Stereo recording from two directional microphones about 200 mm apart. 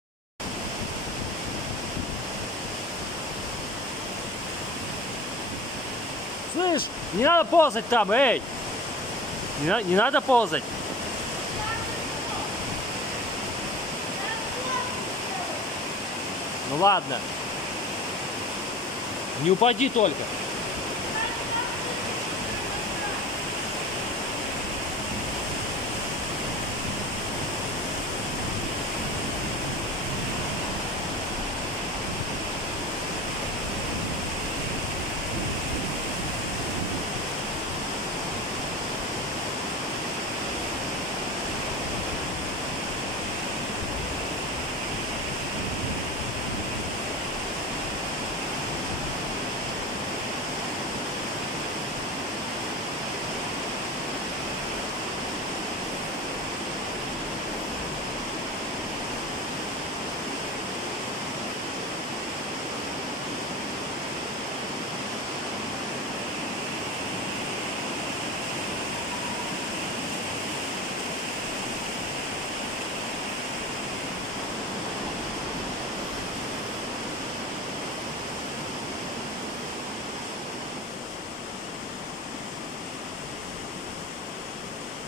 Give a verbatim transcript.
Слышь, не надо ползать там, эй! Не, на, не надо ползать. Ну ладно. Не упади только.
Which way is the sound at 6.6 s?
15° left (ahead or behind).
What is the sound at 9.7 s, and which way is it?
Speech, 5° left (ahead or behind).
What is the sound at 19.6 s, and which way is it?
Speech, 35° left (ahead or behind).